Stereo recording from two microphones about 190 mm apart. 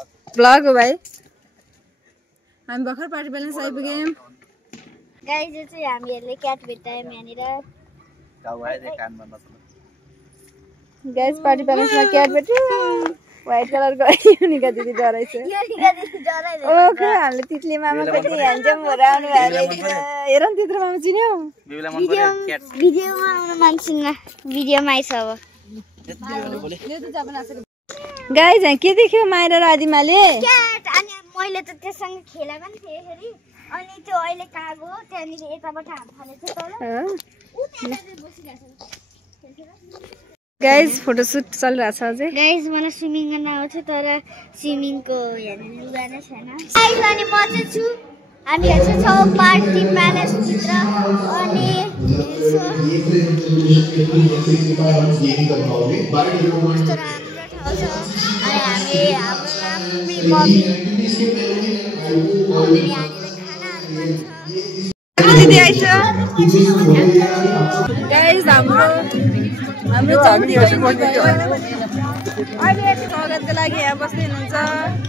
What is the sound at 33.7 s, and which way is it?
A woman's voice, centre (ahead or behind).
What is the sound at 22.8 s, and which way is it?
A child's voice, 70° left (ahead or behind).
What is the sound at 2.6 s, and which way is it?
Speech, 20° right (ahead or behind).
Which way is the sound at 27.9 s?
10° left (ahead or behind).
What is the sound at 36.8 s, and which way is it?
A woman's voice, 10° right (ahead or behind).